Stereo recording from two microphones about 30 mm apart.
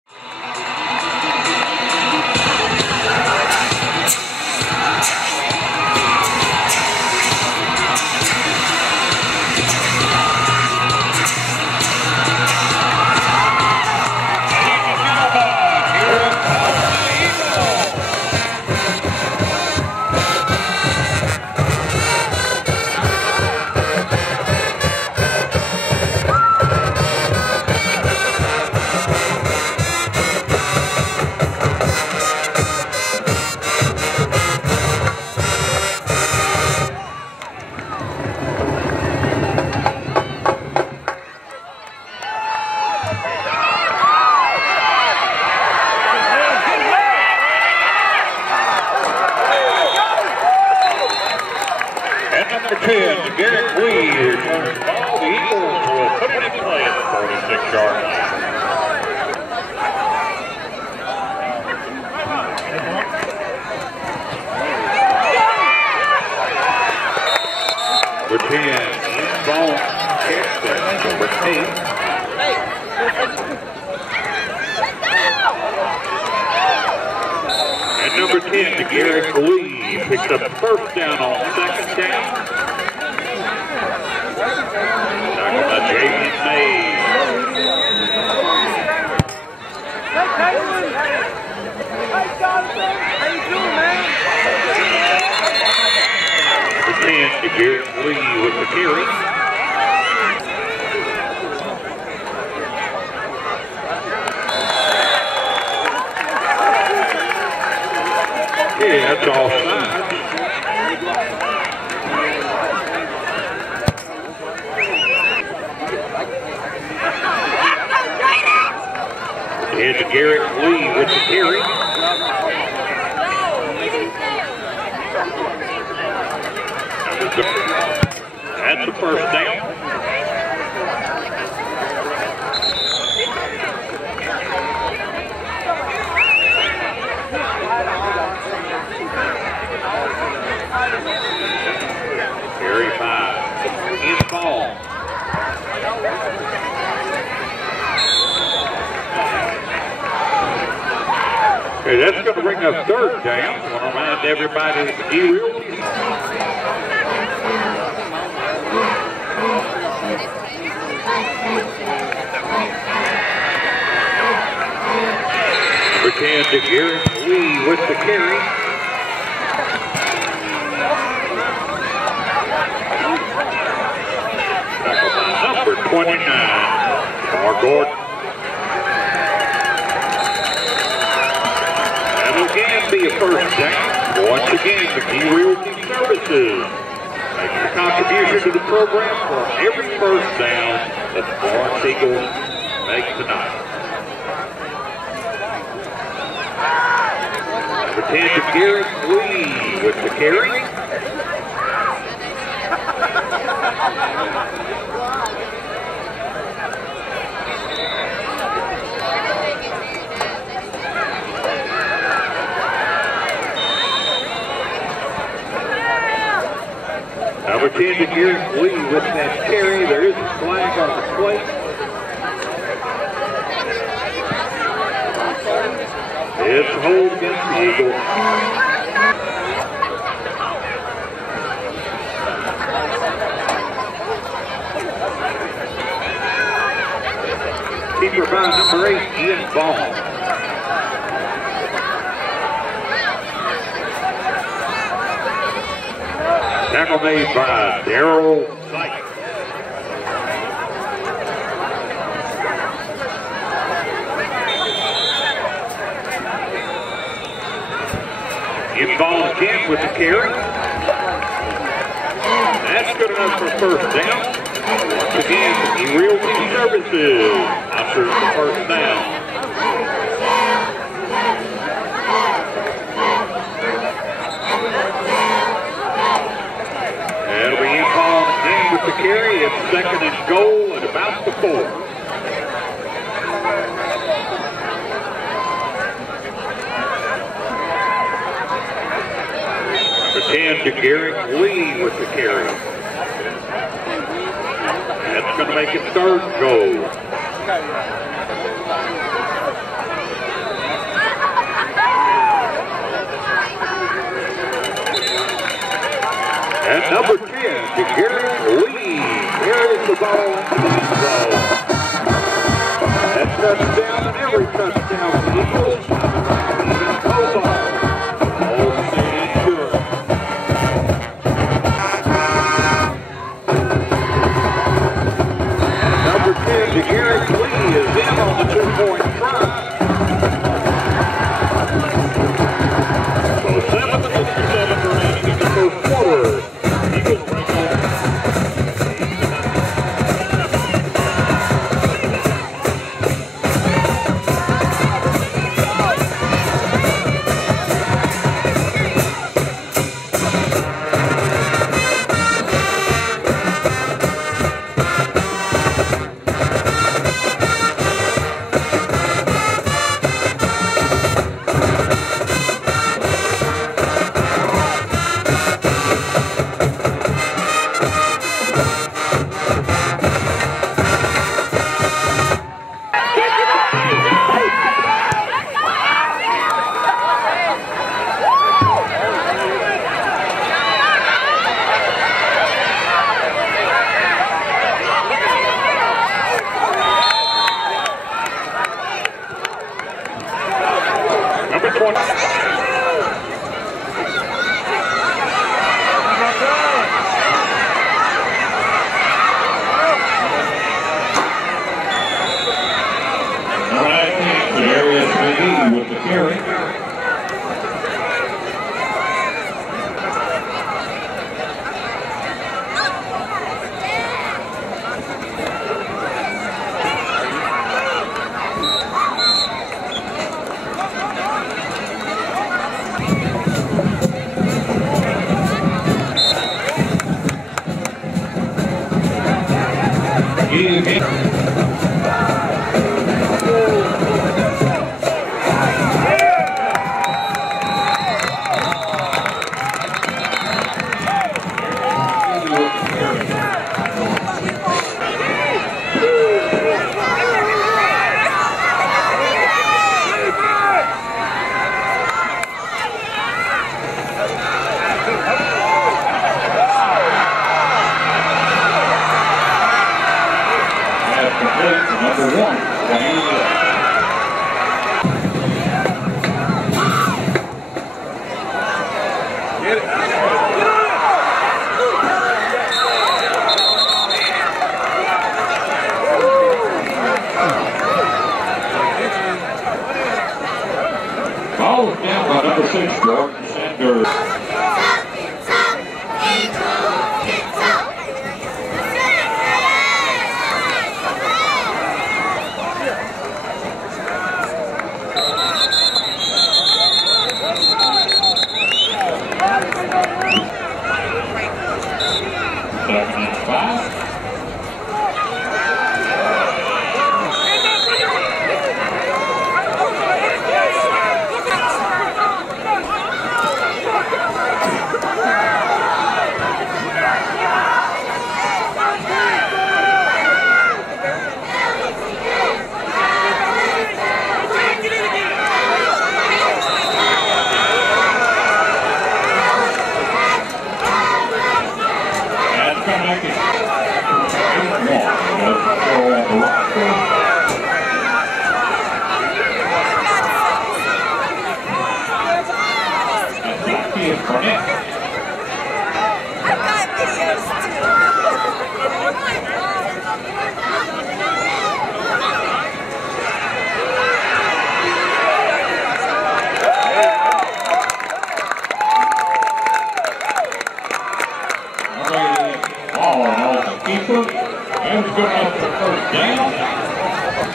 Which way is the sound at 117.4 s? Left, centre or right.
Left.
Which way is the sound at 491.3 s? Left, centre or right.
Centre.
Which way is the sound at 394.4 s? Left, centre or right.
Centre.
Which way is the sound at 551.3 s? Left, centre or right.
Centre.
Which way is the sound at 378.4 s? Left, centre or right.
Left.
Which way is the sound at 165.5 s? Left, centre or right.
Centre.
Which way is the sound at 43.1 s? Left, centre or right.
Left.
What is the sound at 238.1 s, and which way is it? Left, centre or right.
Speech, left.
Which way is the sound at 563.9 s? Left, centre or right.
Centre.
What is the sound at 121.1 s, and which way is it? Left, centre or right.
Speech, centre.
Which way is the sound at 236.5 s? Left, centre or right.
Left.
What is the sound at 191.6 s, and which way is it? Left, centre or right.
A man's voice, left.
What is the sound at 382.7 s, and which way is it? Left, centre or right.
Run, left.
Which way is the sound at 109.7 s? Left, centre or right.
Left.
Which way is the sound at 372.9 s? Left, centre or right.
Left.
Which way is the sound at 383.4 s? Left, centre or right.
Left.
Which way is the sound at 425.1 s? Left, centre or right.
Centre.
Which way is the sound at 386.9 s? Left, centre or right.
Left.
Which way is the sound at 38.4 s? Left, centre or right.
Left.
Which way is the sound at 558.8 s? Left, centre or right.
Centre.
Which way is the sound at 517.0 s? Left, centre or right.
Centre.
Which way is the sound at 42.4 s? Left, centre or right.
Left.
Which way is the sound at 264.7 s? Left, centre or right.
Left.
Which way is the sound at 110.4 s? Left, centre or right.
Centre.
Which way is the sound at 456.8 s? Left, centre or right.
Centre.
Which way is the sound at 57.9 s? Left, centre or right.
Left.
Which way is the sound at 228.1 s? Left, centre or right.
Left.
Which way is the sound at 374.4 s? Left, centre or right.
Centre.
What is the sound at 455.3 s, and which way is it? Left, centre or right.
Run, right.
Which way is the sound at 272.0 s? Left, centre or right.
Left.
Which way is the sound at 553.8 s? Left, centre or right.
Centre.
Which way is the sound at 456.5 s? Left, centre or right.
Left.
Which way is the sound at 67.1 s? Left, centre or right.
Left.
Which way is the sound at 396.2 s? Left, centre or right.
Centre.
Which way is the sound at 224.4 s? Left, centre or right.
Left.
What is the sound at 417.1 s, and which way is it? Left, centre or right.
Run, centre.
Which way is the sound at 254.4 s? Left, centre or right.
Centre.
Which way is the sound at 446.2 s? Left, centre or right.
Centre.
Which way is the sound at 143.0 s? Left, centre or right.
Centre.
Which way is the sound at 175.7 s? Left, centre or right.
Left.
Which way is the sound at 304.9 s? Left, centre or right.
Left.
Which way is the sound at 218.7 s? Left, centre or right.
Left.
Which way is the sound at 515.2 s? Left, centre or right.
Centre.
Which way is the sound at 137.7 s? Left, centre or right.
Left.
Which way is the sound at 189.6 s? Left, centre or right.
Left.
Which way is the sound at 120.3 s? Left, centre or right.
Left.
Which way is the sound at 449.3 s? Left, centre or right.
Centre.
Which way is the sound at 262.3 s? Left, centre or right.
Left.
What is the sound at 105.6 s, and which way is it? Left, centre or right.
Run, left.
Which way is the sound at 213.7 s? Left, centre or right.
Left.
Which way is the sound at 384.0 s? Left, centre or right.
Left.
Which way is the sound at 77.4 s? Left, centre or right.
Left.